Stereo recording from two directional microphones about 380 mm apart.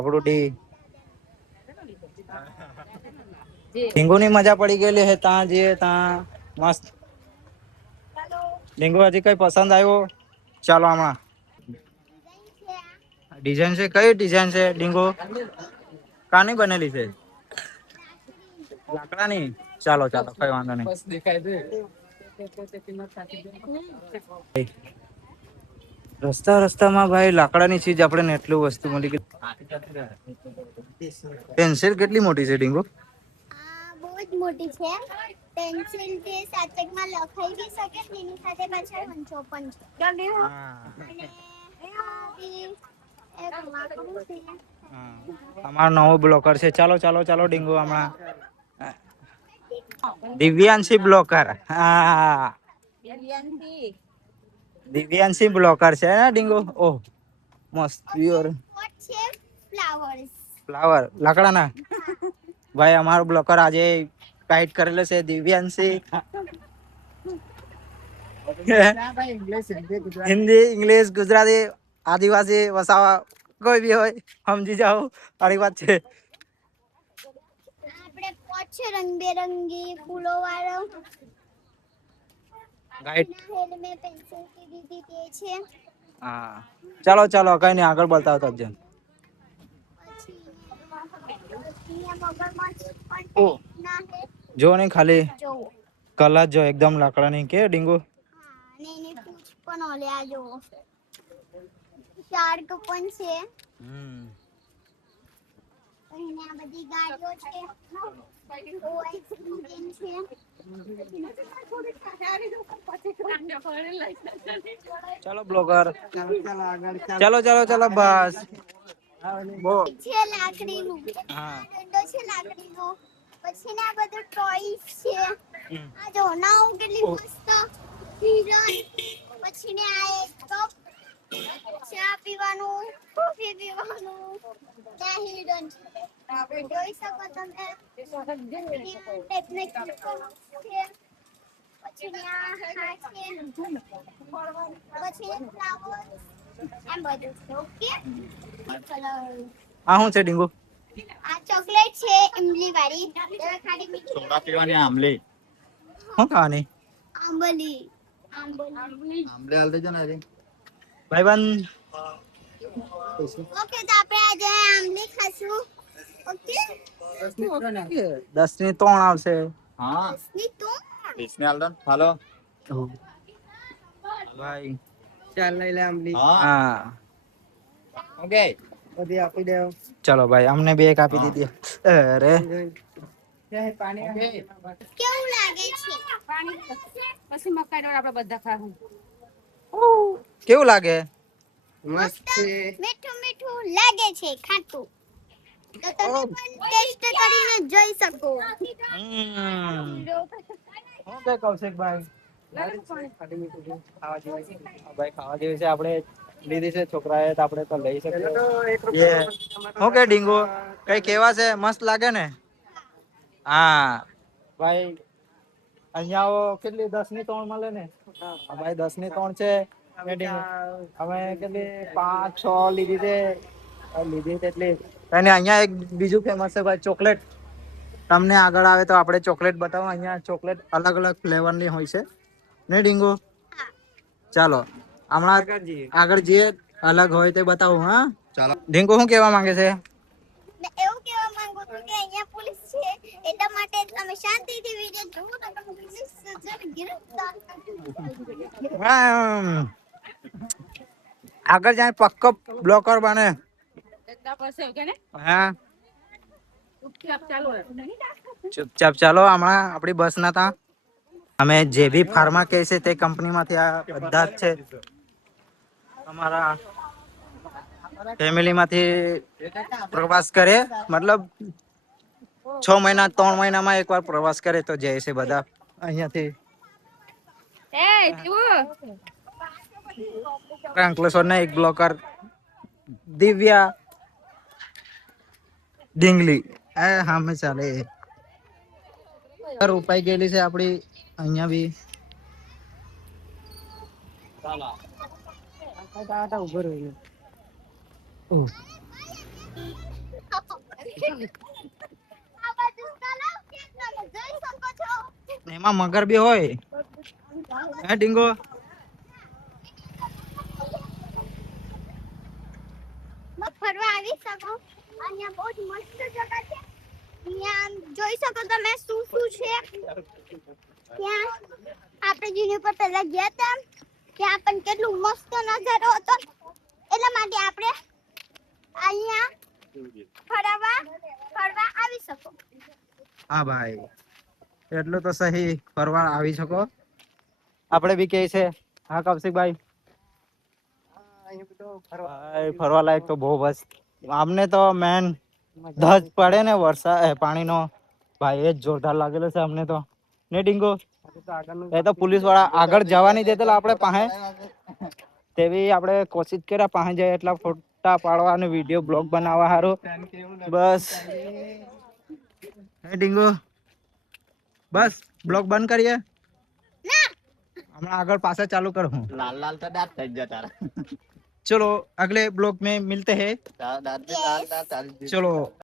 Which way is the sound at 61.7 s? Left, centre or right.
Left.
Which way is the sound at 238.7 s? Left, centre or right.
Centre.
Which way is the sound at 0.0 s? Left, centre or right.
Centre.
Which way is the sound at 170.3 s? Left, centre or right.
Right.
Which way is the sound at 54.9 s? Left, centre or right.
Centre.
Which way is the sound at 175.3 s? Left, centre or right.
Right.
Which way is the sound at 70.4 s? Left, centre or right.
Centre.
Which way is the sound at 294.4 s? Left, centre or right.
Centre.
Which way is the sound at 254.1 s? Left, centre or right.
Right.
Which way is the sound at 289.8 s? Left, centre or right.
Centre.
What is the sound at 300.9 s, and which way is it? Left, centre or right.
Speech, right.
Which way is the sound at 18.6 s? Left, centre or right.
Centre.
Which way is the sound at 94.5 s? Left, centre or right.
Centre.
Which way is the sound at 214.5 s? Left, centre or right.
Centre.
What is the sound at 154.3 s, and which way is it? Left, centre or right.
Speech, centre.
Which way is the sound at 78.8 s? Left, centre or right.
Centre.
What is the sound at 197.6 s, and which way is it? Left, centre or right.
A child's voice, left.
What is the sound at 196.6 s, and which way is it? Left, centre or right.
A child's voice, centre.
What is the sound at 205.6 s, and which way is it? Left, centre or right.
A child's voice, centre.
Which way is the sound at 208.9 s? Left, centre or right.
Centre.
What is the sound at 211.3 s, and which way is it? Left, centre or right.
A man's voice, centre.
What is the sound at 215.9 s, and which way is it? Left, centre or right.
A man's voice, centre.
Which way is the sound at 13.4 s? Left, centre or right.
Centre.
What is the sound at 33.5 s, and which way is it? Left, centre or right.
Child singing, centre.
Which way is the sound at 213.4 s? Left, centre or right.
Centre.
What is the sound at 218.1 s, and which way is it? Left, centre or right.
Speech, right.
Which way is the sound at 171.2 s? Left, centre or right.
Centre.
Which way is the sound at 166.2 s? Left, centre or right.
Centre.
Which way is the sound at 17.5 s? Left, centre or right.
Centre.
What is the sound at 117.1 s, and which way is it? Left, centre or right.
Speech, centre.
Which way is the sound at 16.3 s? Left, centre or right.
Centre.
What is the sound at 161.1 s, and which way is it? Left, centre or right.
A child's voice, centre.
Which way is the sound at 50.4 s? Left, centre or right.
Centre.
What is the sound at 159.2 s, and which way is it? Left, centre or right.
Speech, left.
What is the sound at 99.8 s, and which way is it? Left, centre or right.
Speech, left.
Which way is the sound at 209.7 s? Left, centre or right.
Centre.